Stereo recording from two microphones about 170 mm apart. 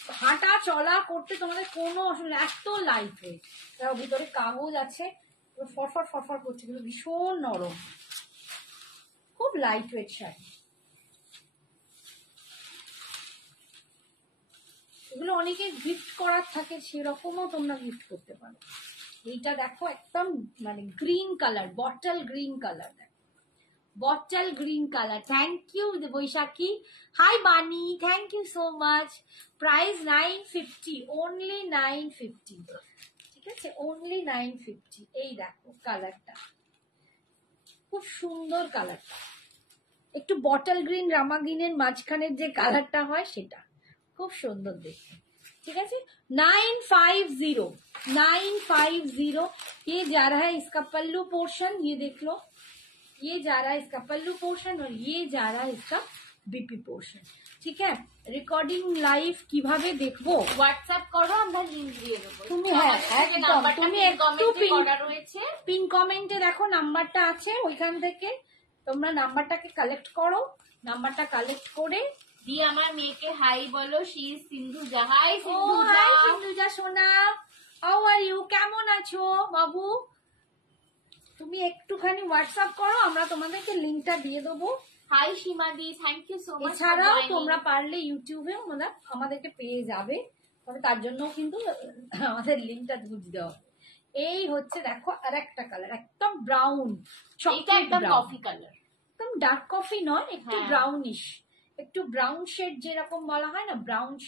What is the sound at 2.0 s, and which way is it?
A woman's voice, 25° left (ahead or behind).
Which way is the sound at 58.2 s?
30° left (ahead or behind).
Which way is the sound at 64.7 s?
30° right (ahead or behind).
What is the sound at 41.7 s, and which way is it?
A woman's voice, 25° left (ahead or behind).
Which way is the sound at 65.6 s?
30° left (ahead or behind).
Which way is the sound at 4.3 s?
25° left (ahead or behind).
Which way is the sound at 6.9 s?
30° left (ahead or behind).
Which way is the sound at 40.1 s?
25° left (ahead or behind).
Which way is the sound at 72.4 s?
35° right (ahead or behind).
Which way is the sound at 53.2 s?
25° left (ahead or behind).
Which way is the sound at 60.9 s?
30° right (ahead or behind).